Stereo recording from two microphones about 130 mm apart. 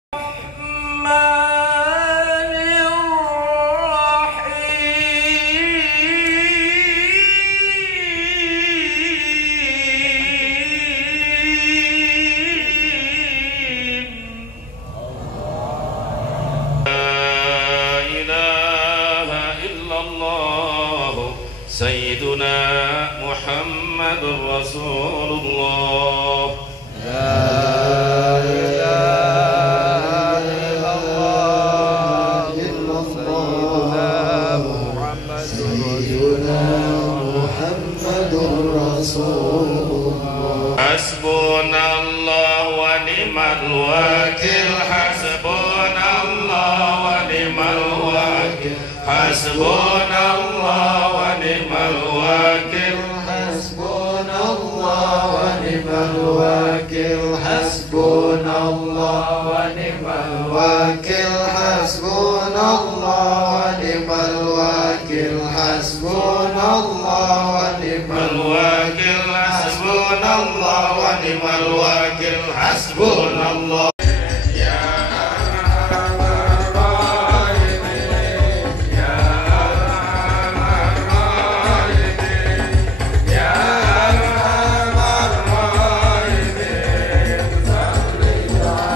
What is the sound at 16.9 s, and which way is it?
Mantra, 15° left (ahead or behind).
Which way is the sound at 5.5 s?
25° right (ahead or behind).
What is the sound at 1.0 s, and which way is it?
Singing, 30° right (ahead or behind).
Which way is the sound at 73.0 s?
15° left (ahead or behind).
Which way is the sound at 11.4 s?
20° right (ahead or behind).